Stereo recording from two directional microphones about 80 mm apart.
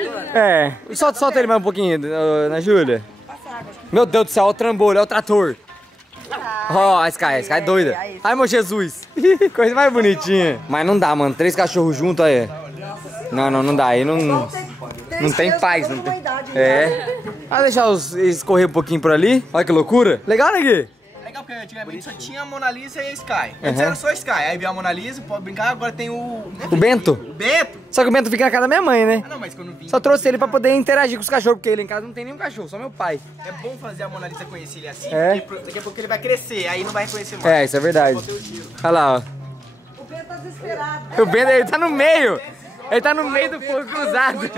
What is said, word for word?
É, solta, solta ele mais um pouquinho, Ana Júlia. Meu Deus do céu, olha o trambolho, olha o trator. Ó, oh, a Sky, a Sky é doida. Ai, meu Jesus. Coisa mais bonitinha. Mas não dá, mano. Três cachorros juntos aí. Não, não, não dá. Aí não, não, não tem paz. Não tem... É. Vai deixar os, eles correr um pouquinho por ali. Olha que loucura. Legal, né, Gui? Legal, porque antigamente só tinha a Mona Lisa e a Sky. Antes uhum. era só a Sky. Aí veio a Mona Lisa, pode brincar, agora tem o... O Bento. O Bento. Só que o Bento fica na casa da minha mãe, né? Ah, não, mas quando vim... Só trouxe ele pra poder interagir com os cachorros, porque ele em casa não tem nenhum cachorro, só meu pai. É bom fazer a Mona Lisa conhecer ele assim, é. Porque daqui a pouco ele vai crescer, aí não vai reconhecer mais. É, isso é verdade. Olha lá, ó. O Bento tá desesperado. O Bento, ele tá no meio. Ele tá no meio do fogo cruzado.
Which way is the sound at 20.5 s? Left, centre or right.
Left.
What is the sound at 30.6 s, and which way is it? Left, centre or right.
Speech, right.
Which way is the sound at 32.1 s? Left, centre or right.
Centre.